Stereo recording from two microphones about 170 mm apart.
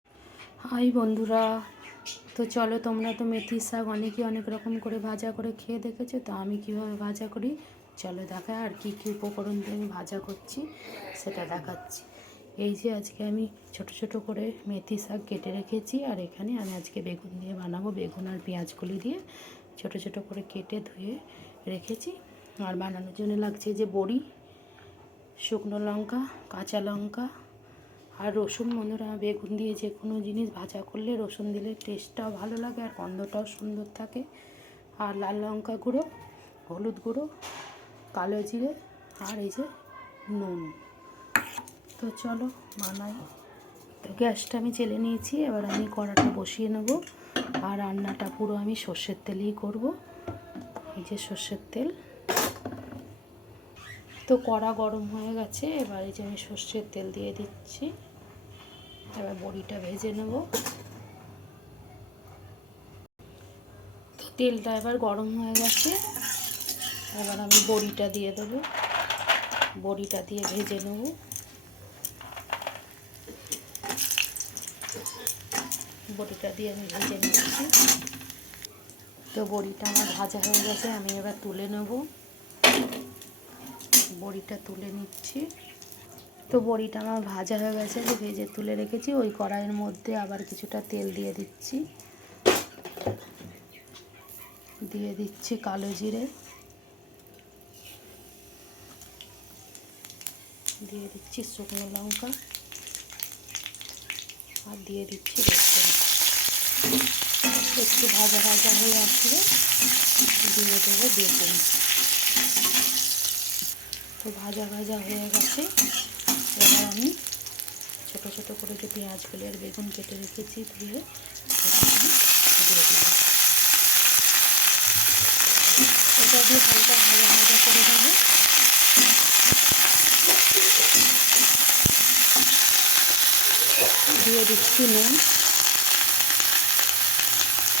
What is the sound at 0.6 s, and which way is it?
Speech, 15° left (ahead or behind).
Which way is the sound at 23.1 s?
10° left (ahead or behind).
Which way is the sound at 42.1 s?
15° left (ahead or behind).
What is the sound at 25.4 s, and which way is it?
Speech, 10° left (ahead or behind).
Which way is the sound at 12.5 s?
15° left (ahead or behind).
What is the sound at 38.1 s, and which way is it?
Speech, 15° left (ahead or behind).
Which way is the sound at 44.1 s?
10° left (ahead or behind).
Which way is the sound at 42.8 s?
25° left (ahead or behind).